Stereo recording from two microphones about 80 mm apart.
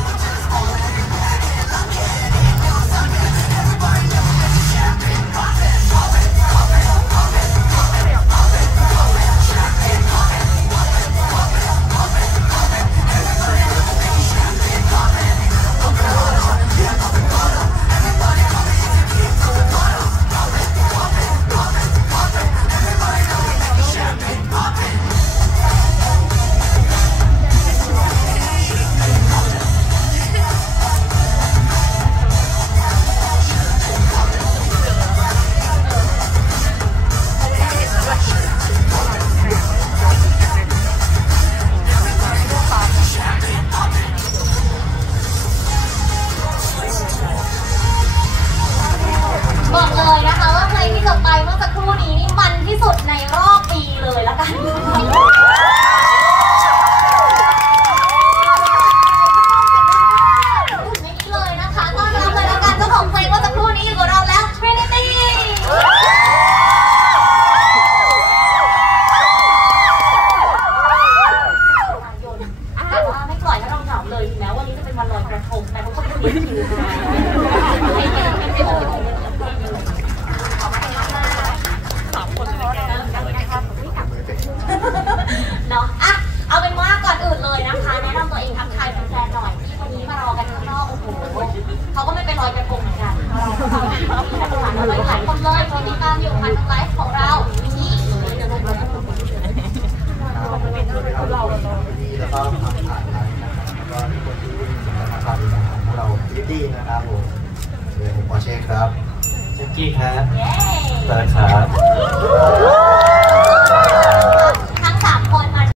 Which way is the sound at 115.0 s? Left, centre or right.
Left.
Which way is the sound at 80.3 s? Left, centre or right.
Left.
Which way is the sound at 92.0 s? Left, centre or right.
Left.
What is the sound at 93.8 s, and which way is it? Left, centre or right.
Hubbub, centre.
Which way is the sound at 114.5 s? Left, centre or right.
Right.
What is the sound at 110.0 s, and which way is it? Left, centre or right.
Speech, left.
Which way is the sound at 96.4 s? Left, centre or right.
Left.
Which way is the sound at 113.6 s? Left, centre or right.
Right.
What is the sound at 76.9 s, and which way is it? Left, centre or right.
Chatter, right.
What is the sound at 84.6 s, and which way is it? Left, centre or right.
Fowl, left.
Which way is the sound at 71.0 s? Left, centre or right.
Right.